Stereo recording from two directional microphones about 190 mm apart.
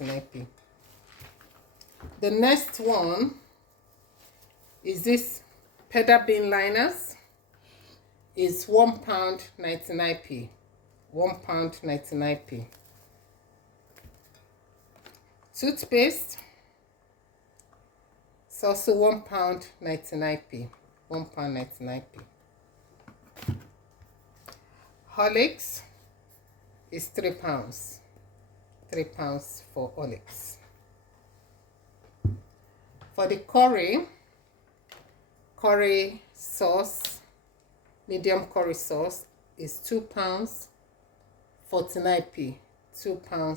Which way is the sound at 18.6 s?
60° left (ahead or behind).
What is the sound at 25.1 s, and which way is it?
Speech, 55° left (ahead or behind).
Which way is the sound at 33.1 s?
55° left (ahead or behind).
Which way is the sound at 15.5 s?
55° left (ahead or behind).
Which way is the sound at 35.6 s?
60° left (ahead or behind).